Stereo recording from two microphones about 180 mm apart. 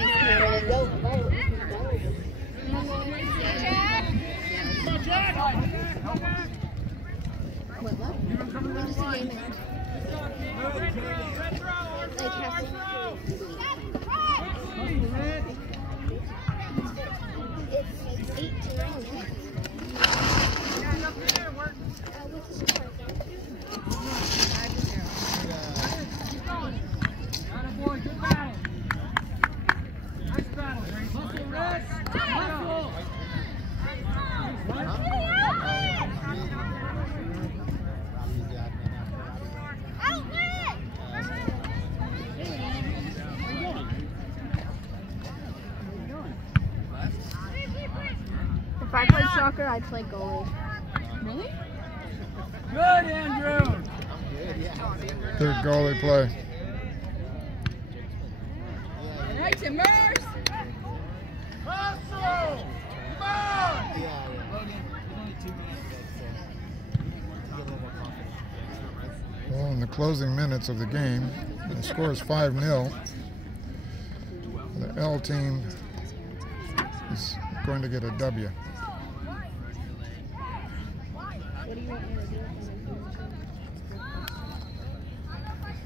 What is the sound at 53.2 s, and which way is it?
Speech, 10° right (ahead or behind).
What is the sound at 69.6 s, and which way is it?
Speech, centre (ahead or behind).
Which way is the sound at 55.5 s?
Centre (ahead or behind).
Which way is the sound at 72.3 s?
Centre (ahead or behind).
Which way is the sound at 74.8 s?
Centre (ahead or behind).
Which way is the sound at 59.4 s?
60° left (ahead or behind).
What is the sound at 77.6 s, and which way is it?
Speech, centre (ahead or behind).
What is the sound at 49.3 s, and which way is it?
Speech, 15° left (ahead or behind).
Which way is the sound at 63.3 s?
5° right (ahead or behind).